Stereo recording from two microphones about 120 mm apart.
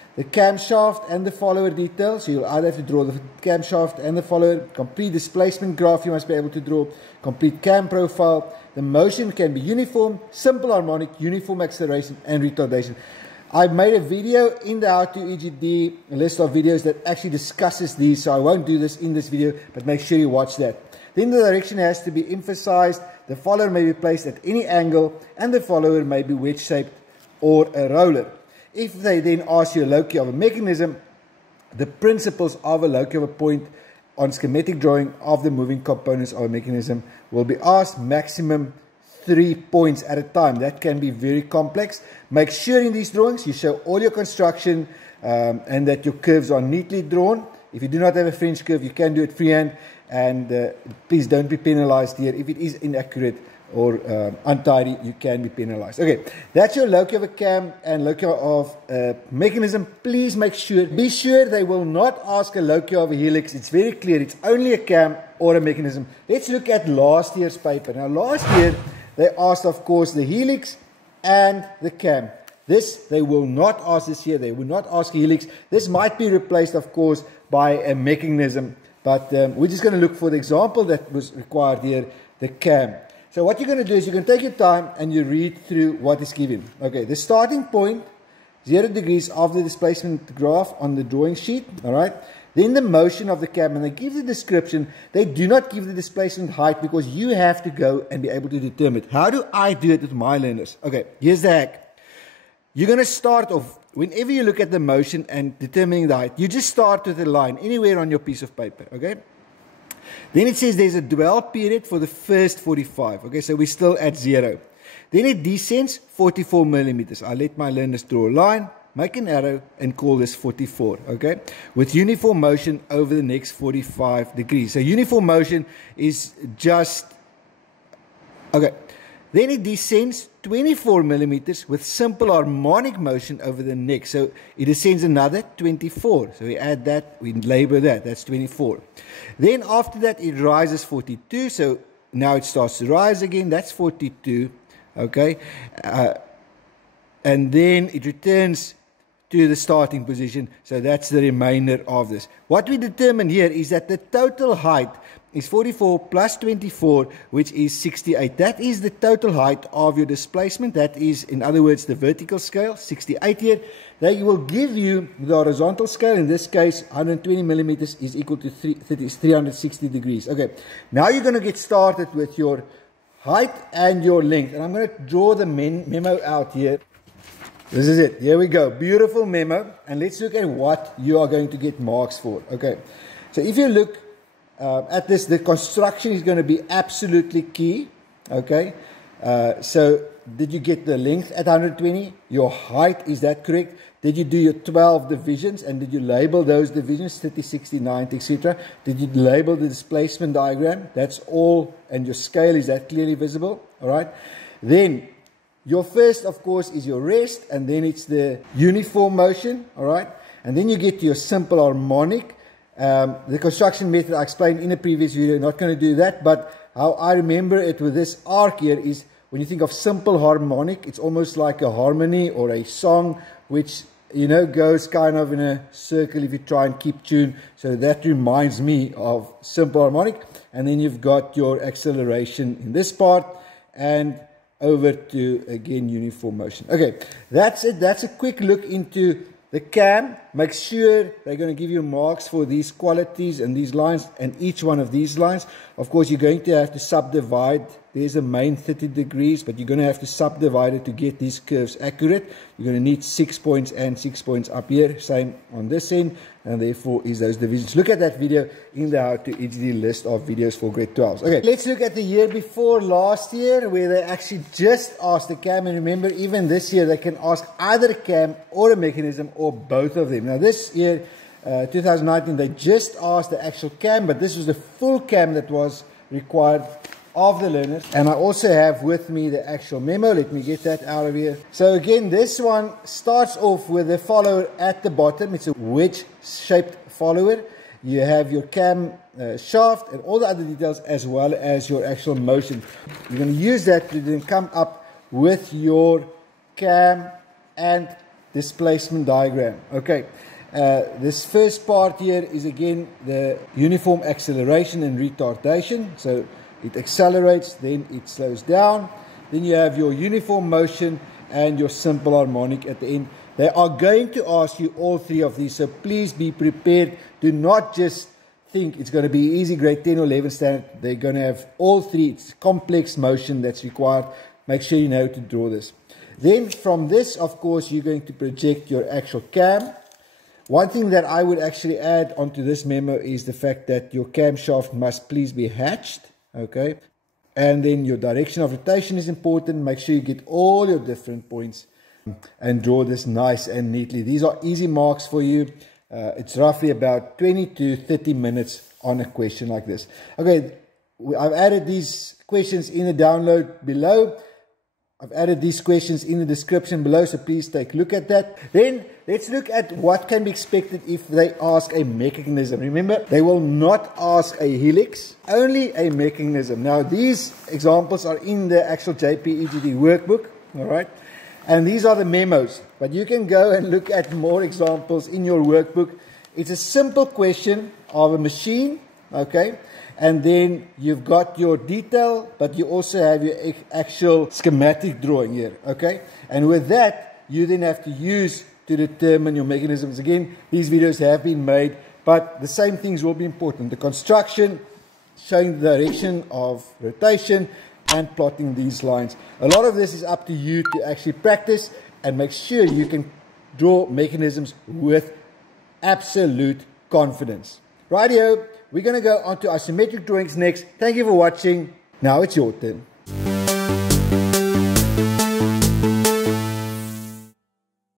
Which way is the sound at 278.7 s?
35° left (ahead or behind).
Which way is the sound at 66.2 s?
50° left (ahead or behind).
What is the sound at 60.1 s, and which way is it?
A man's voice, 45° left (ahead or behind).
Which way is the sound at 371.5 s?
35° left (ahead or behind).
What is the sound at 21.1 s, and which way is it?
Speech, 30° left (ahead or behind).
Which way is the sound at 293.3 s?
30° left (ahead or behind).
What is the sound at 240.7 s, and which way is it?
Speech, 45° left (ahead or behind).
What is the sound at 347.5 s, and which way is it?
A man's voice, 45° left (ahead or behind).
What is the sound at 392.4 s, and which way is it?
A man's voice, 35° left (ahead or behind).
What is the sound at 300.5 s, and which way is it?
Speech, 40° left (ahead or behind).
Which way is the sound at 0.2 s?
40° left (ahead or behind).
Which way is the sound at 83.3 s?
65° left (ahead or behind).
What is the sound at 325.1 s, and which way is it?
A man's voice, 45° left (ahead or behind).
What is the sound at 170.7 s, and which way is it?
Speech, 20° left (ahead or behind).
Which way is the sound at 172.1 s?
45° left (ahead or behind).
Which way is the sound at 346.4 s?
35° left (ahead or behind).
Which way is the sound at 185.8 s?
50° left (ahead or behind).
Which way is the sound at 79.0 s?
40° left (ahead or behind).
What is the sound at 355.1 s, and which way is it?
A man's voice, 40° left (ahead or behind).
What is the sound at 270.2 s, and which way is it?
A man's voice, 40° left (ahead or behind).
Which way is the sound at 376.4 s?
45° left (ahead or behind).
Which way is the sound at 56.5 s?
30° left (ahead or behind).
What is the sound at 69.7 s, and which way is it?
Speech, 40° left (ahead or behind).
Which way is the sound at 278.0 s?
35° left (ahead or behind).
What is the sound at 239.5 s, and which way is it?
Speech, 30° left (ahead or behind).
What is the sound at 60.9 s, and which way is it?
A man's voice, 40° left (ahead or behind).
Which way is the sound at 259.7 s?
35° left (ahead or behind).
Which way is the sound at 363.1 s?
35° left (ahead or behind).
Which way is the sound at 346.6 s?
20° left (ahead or behind).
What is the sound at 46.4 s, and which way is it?
A man's voice, 25° left (ahead or behind).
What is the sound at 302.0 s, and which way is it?
A man's voice, 50° left (ahead or behind).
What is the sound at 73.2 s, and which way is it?
A man's voice, 70° left (ahead or behind).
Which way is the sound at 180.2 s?
50° left (ahead or behind).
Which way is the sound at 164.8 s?
45° left (ahead or behind).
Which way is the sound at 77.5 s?
10° left (ahead or behind).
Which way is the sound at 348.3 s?
45° left (ahead or behind).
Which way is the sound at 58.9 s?
25° left (ahead or behind).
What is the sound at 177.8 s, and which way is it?
Speech, 35° left (ahead or behind).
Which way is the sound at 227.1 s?
50° left (ahead or behind).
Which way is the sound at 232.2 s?
50° left (ahead or behind).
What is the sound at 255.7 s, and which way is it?
A man's voice, 50° left (ahead or behind).